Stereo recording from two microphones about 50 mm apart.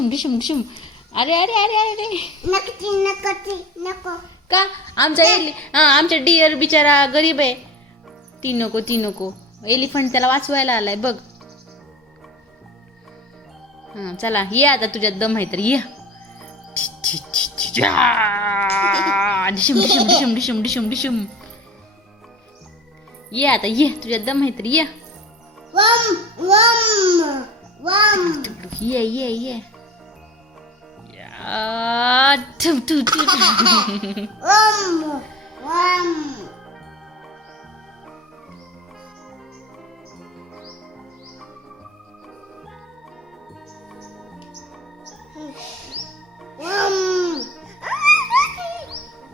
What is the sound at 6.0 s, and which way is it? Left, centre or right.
A woman's voice, centre.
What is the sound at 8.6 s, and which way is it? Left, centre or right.
A woman's voice, left.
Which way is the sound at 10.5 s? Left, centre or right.
Left.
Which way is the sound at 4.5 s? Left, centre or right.
Left.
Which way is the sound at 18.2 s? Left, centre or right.
Left.